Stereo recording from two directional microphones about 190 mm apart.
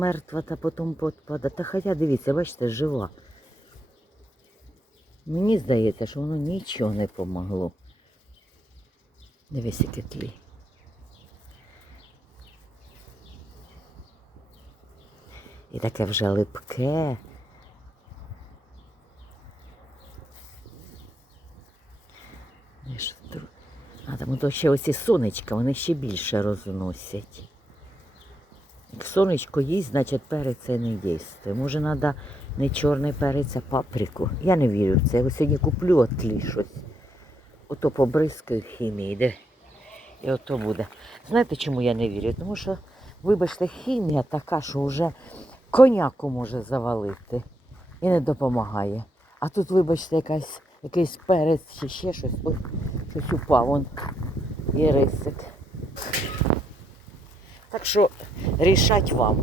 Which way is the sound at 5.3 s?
25° left (ahead or behind).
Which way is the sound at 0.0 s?
10° left (ahead or behind).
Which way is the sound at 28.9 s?
10° left (ahead or behind).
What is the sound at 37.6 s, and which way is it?
Speech, 15° left (ahead or behind).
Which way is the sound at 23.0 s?
15° left (ahead or behind).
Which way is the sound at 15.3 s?
15° left (ahead or behind).